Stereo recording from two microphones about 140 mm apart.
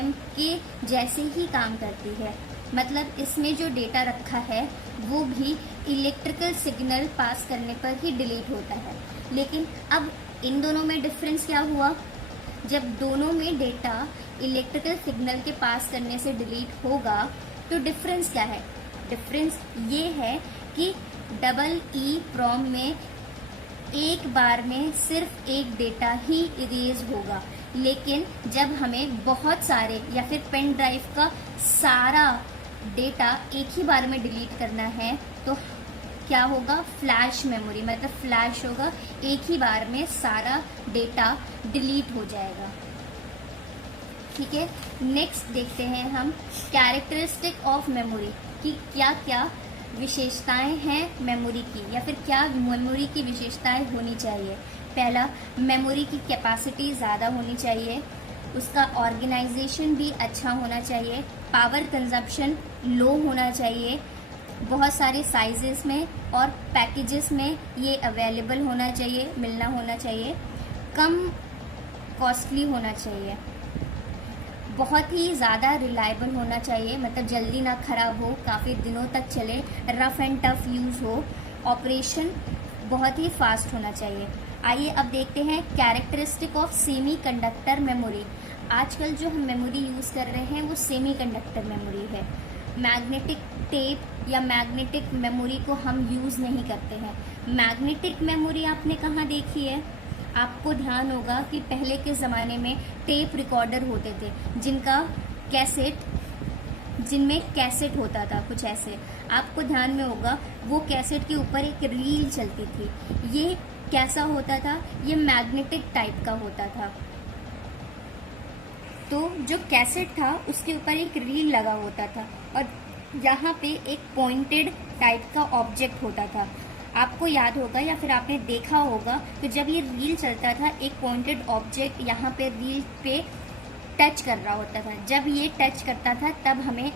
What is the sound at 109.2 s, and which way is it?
A woman's voice, 70° right (ahead or behind).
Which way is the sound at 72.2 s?
75° right (ahead or behind).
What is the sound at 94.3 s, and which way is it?
A woman's voice, 65° right (ahead or behind).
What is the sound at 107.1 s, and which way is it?
A woman's voice, 65° right (ahead or behind).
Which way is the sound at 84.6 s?
55° right (ahead or behind).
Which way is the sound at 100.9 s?
60° right (ahead or behind).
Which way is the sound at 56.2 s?
70° right (ahead or behind).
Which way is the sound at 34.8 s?
70° right (ahead or behind).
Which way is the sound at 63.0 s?
75° right (ahead or behind).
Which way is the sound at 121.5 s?
70° right (ahead or behind).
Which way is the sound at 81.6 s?
65° right (ahead or behind).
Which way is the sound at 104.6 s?
70° right (ahead or behind).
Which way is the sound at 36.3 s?
70° right (ahead or behind).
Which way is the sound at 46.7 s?
65° right (ahead or behind).